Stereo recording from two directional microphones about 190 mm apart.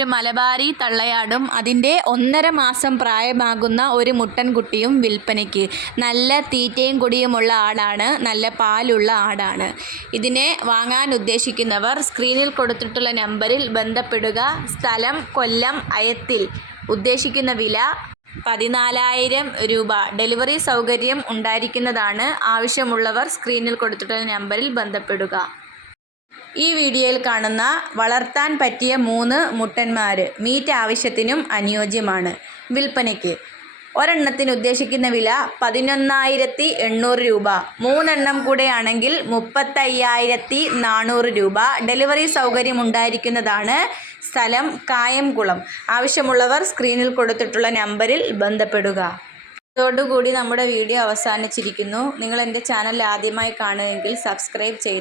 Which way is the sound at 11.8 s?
30° right (ahead or behind).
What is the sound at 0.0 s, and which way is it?
A woman's voice, 25° right (ahead or behind).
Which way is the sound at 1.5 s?
55° right (ahead or behind).